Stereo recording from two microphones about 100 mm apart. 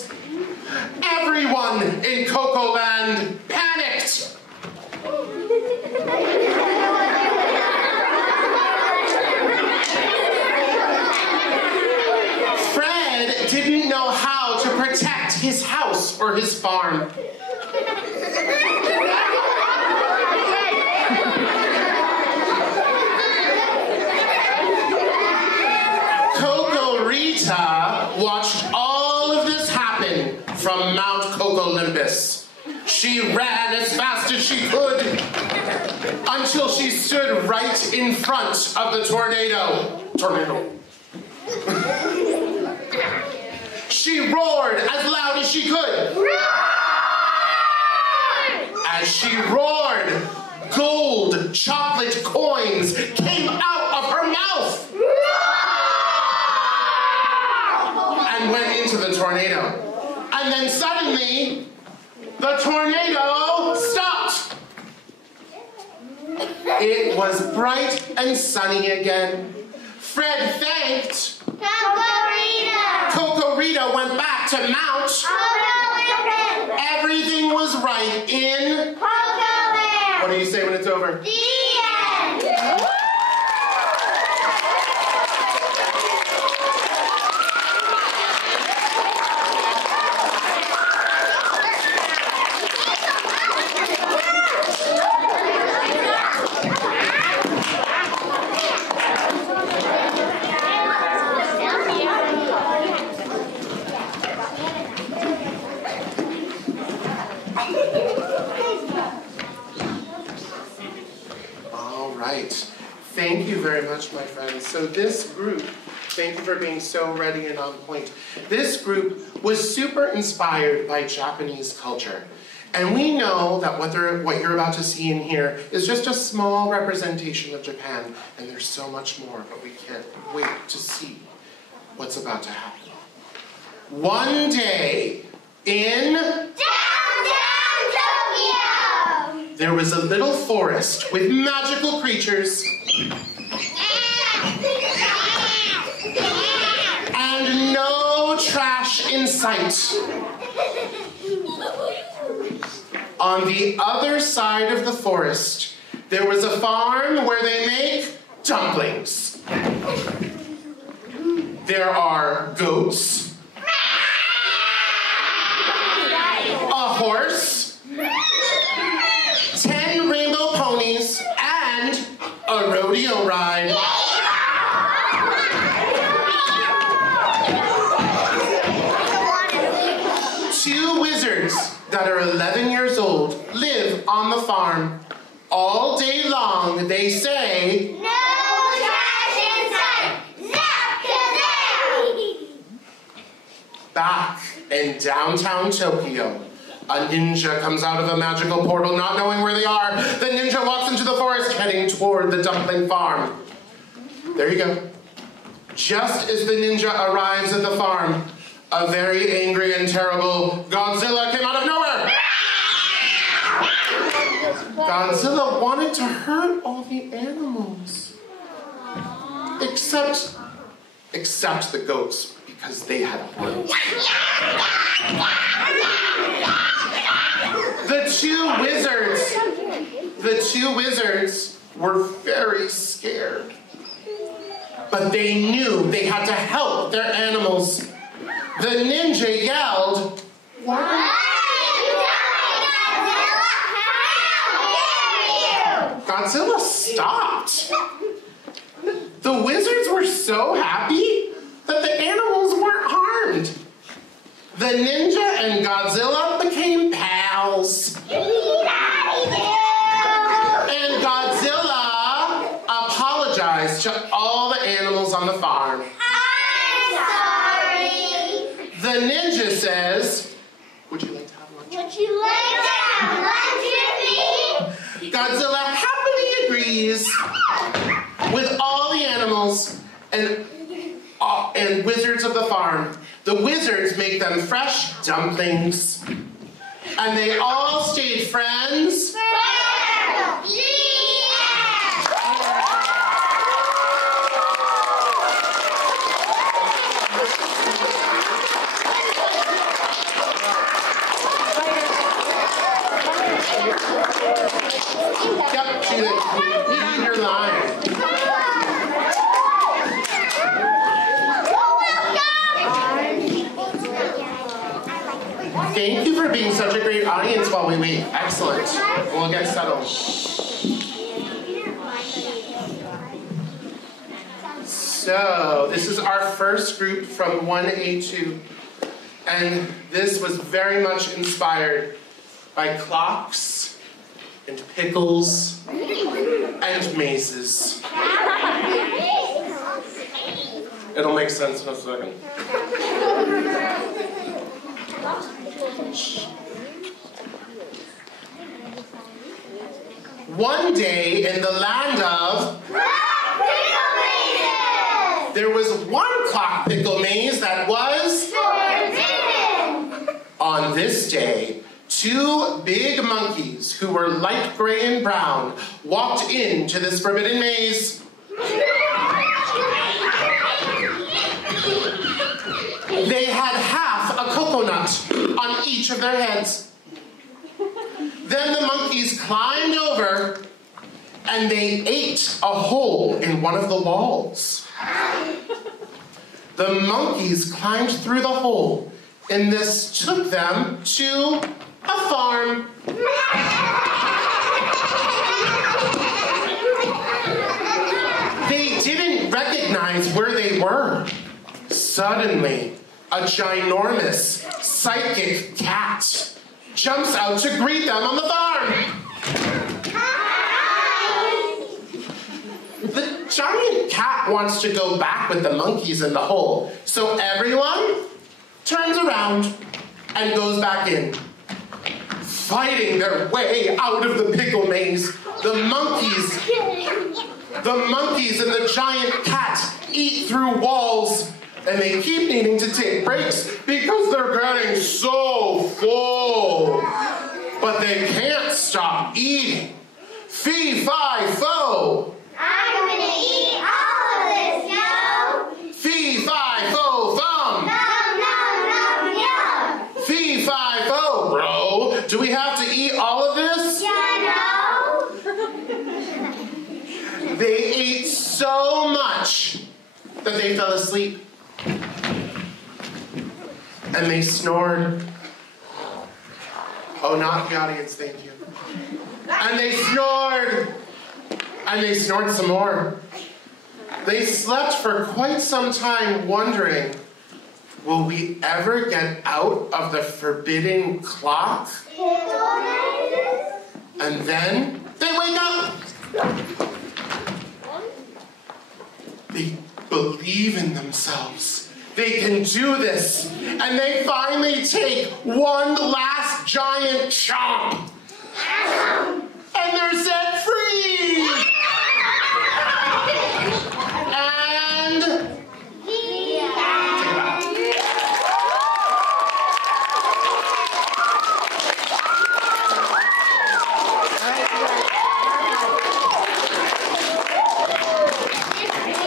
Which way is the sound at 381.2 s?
20° left (ahead or behind).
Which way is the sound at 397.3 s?
5° right (ahead or behind).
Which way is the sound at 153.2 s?
15° left (ahead or behind).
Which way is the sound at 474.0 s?
15° left (ahead or behind).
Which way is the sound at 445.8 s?
20° left (ahead or behind).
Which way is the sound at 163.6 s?
10° right (ahead or behind).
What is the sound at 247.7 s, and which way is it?
Speech, 20° right (ahead or behind).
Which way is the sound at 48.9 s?
20° left (ahead or behind).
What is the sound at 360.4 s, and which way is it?
A man's voice, 15° left (ahead or behind).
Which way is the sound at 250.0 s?
20° left (ahead or behind).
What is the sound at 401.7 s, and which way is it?
Speech, 15° left (ahead or behind).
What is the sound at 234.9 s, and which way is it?
Speech, 15° left (ahead or behind).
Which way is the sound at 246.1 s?
20° left (ahead or behind).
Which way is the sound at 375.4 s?
20° left (ahead or behind).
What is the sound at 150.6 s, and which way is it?
Laughter, 5° left (ahead or behind).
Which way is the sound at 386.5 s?
20° left (ahead or behind).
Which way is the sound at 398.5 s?
15° left (ahead or behind).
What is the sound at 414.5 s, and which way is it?
A man's voice, 20° left (ahead or behind).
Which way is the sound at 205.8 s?
20° left (ahead or behind).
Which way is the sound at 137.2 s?
15° right (ahead or behind).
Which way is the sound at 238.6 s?
20° left (ahead or behind).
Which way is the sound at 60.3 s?
15° left (ahead or behind).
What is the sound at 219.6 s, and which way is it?
Speech, 15° left (ahead or behind).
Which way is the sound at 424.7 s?
20° left (ahead or behind).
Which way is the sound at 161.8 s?
15° left (ahead or behind).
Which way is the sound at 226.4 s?
10° right (ahead or behind).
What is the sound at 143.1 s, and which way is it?
Goat, 10° right (ahead or behind).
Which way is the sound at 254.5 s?
20° left (ahead or behind).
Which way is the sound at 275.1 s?
20° left (ahead or behind).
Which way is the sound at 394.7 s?
10° left (ahead or behind).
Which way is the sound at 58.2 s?
20° left (ahead or behind).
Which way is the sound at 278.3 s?
20° left (ahead or behind).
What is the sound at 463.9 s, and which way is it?
A man's voice, 15° left (ahead or behind).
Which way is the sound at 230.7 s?
20° left (ahead or behind).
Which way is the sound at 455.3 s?
25° left (ahead or behind).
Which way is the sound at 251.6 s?
20° left (ahead or behind).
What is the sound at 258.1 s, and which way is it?
Music, 10° right (ahead or behind).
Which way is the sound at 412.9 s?
15° left (ahead or behind).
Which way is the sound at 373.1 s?
20° left (ahead or behind).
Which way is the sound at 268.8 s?
20° left (ahead or behind).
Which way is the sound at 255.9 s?
15° left (ahead or behind).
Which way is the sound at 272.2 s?
10° right (ahead or behind).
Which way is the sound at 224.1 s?
5° right (ahead or behind).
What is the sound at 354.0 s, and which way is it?
Child singing, 15° left (ahead or behind).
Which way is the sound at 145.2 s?
5° right (ahead or behind).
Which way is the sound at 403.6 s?
15° left (ahead or behind).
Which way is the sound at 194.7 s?
20° left (ahead or behind).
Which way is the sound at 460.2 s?
15° left (ahead or behind).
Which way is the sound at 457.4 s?
20° left (ahead or behind).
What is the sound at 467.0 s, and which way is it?
A man's voice, 15° left (ahead or behind).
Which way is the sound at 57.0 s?
Centre (ahead or behind).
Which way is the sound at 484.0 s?
20° left (ahead or behind).